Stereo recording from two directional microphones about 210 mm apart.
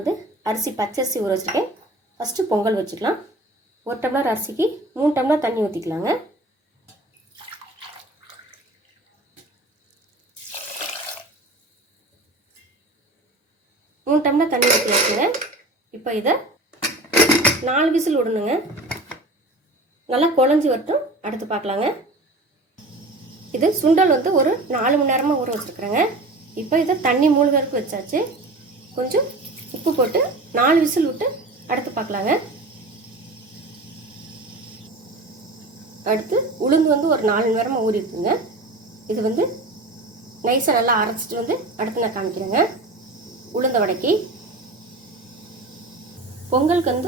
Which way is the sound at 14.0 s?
40° right (ahead or behind).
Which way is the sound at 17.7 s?
35° right (ahead or behind).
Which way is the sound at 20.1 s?
30° right (ahead or behind).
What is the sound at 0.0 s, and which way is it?
A woman's voice, 15° right (ahead or behind).